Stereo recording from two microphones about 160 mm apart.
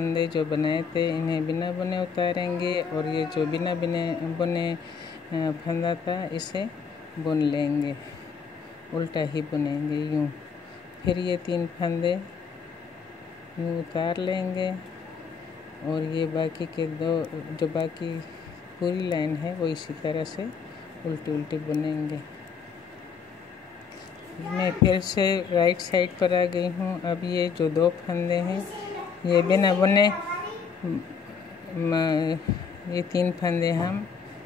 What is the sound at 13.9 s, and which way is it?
Speech, 30° left (ahead or behind).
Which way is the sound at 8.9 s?
25° left (ahead or behind).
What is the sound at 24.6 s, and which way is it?
A woman's voice, 25° left (ahead or behind).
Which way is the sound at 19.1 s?
25° left (ahead or behind).